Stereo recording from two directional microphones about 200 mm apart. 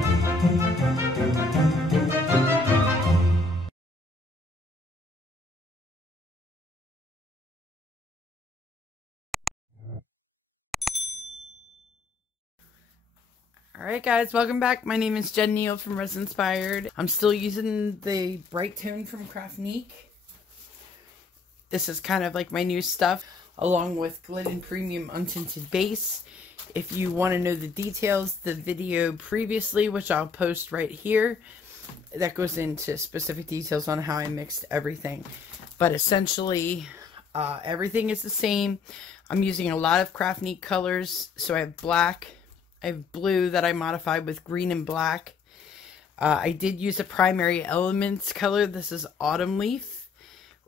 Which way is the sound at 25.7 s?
5° right (ahead or behind).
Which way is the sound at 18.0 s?
20° right (ahead or behind).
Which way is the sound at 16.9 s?
Centre (ahead or behind).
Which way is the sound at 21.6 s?
Centre (ahead or behind).